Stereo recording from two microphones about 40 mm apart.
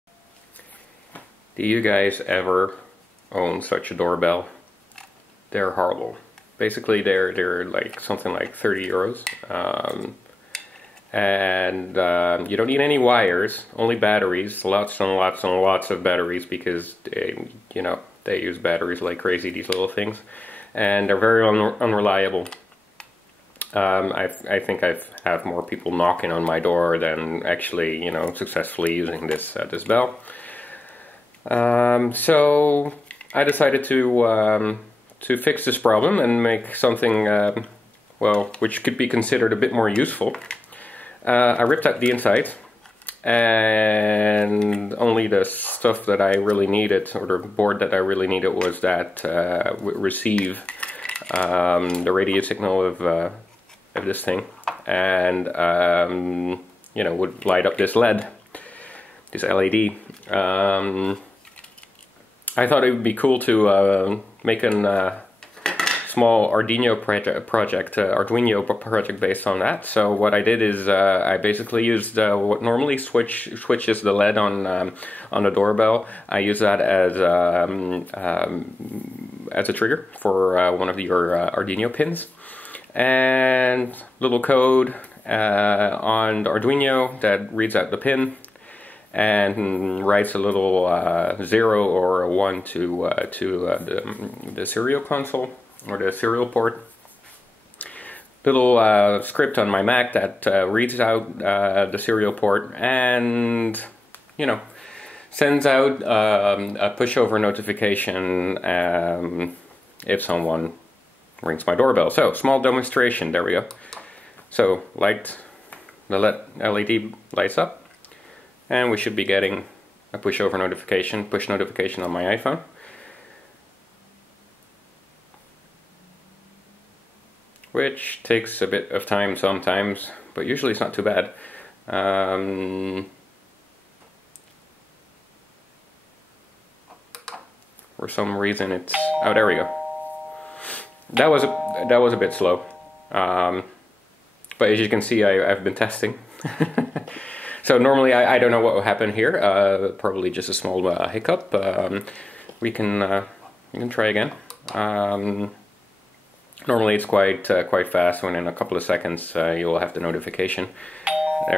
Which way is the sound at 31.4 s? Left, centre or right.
Left.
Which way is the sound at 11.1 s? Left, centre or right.
Left.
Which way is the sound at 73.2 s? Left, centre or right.
Left.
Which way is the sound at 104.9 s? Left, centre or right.
Left.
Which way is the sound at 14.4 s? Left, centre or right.
Left.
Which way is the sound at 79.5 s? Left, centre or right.
Left.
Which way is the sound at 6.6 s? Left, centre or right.
Left.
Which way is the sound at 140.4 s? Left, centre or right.
Left.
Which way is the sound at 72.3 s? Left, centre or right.
Left.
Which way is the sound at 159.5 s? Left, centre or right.
Left.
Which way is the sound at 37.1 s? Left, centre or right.
Left.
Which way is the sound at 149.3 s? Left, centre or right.
Left.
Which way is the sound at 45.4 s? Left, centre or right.
Left.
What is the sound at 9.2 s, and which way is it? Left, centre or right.
Speech, left.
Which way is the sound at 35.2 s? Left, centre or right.
Left.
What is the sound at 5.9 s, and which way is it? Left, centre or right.
Speech, centre.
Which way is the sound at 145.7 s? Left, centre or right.
Left.